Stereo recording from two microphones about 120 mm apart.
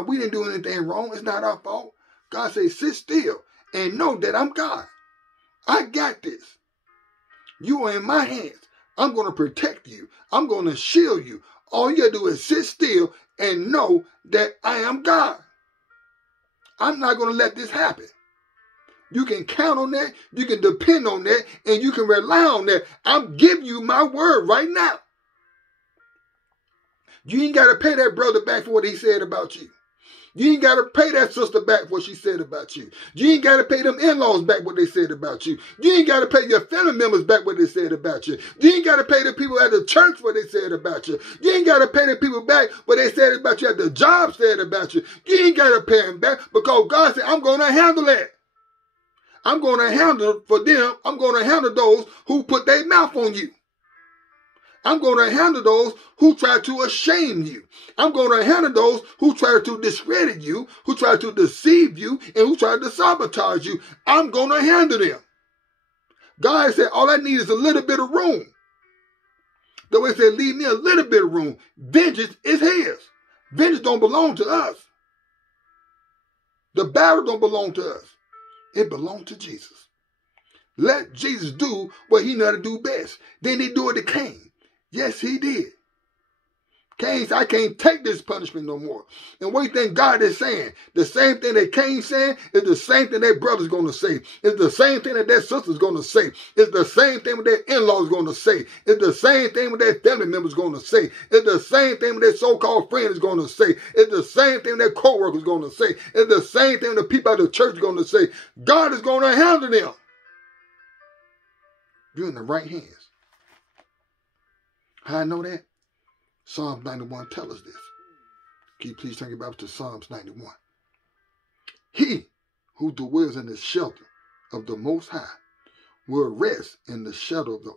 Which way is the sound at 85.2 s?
55° right (ahead or behind).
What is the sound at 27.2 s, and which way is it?
Speech, 60° right (ahead or behind).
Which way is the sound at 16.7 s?
50° right (ahead or behind).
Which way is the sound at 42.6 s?
60° right (ahead or behind).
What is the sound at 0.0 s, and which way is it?
Speech, 55° right (ahead or behind).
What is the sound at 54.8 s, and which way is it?
Speech, 50° right (ahead or behind).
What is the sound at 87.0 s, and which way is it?
Speech, 50° right (ahead or behind).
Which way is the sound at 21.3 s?
55° right (ahead or behind).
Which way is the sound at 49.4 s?
50° right (ahead or behind).